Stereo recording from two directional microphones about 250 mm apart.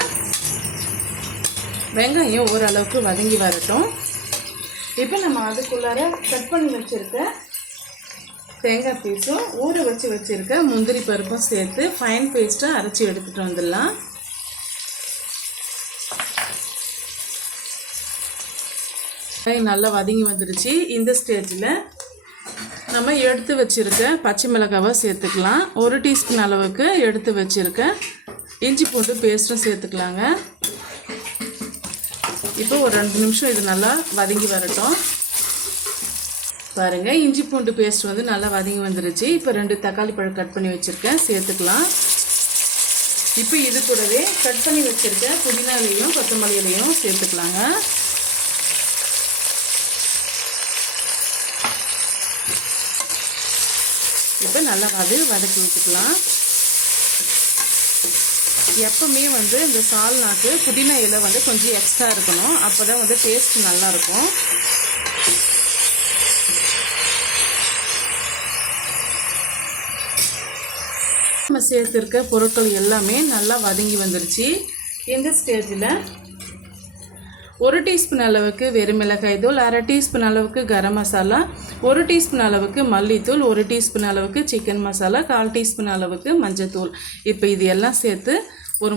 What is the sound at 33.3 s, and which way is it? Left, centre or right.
A woman's voice, right.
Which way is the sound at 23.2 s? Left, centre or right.
Right.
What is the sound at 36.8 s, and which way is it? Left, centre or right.
A woman's voice, right.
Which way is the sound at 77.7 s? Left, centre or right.
Right.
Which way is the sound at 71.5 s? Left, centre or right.
Right.